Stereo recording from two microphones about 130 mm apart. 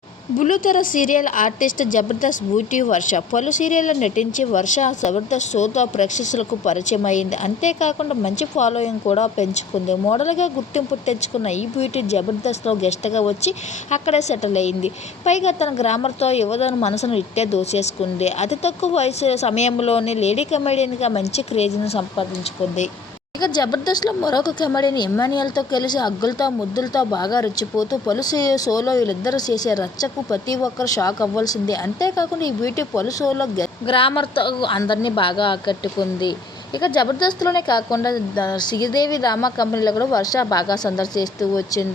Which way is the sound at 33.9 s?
45° left (ahead or behind).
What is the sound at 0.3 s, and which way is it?
A woman's voice, 85° left.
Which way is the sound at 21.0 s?
55° left (ahead or behind).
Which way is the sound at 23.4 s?
30° left (ahead or behind).